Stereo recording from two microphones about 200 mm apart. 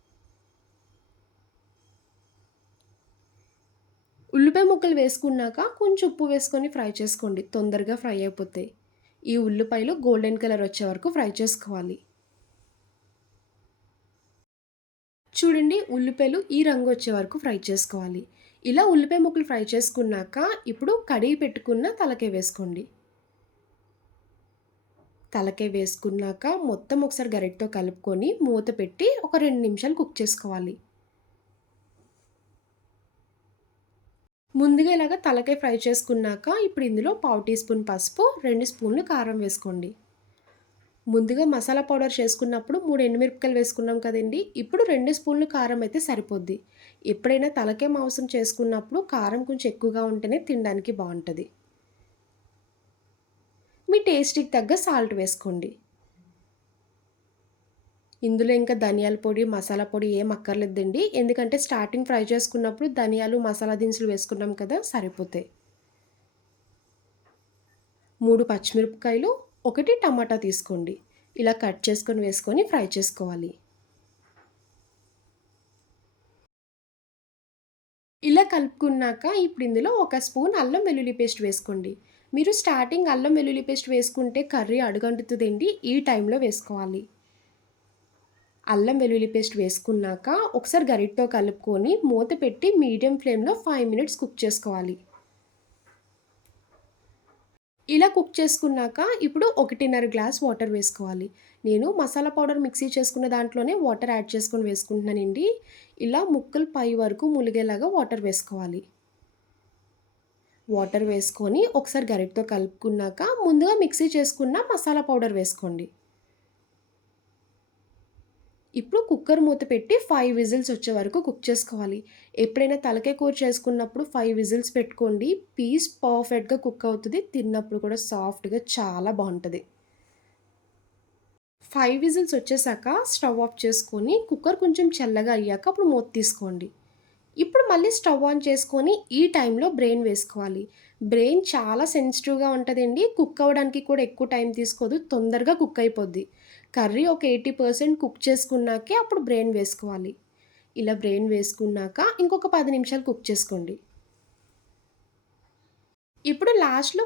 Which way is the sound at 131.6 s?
50° left (ahead or behind).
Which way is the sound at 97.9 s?
50° left (ahead or behind).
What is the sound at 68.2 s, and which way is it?
Speech, 45° left (ahead or behind).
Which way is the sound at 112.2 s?
50° left (ahead or behind).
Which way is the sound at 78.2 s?
55° left (ahead or behind).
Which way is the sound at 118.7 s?
45° left (ahead or behind).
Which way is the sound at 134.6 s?
50° left (ahead or behind).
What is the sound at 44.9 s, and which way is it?
Speech, 50° left (ahead or behind).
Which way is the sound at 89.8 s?
50° left (ahead or behind).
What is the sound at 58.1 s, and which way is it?
Speech, 50° left (ahead or behind).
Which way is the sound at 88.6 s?
50° left (ahead or behind).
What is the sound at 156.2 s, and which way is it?
Speech, 55° left (ahead or behind).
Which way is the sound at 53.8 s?
50° left (ahead or behind).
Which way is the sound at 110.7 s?
50° left (ahead or behind).